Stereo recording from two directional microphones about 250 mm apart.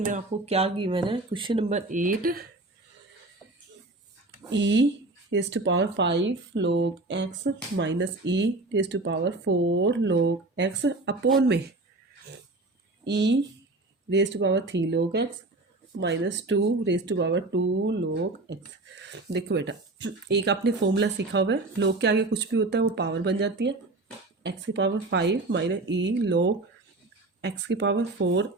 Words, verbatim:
मैं आपको क्या गिवन है, question number eight, E raise to power five log x minus E raise to power four log x upon में ई raise to power three log x minus two raise to power to log x. देखो बेटा, एक आपने formula सीखा हुआ है, log के आगे कुछ भी होता है वो पावर बन जाती है। एक्स की पावर फाइव माइनस ई लॉग एक्स की पावर फोर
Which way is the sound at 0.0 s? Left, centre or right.
Right.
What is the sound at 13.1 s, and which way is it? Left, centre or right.
Speech, right.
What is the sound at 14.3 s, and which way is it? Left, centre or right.
Speech, right.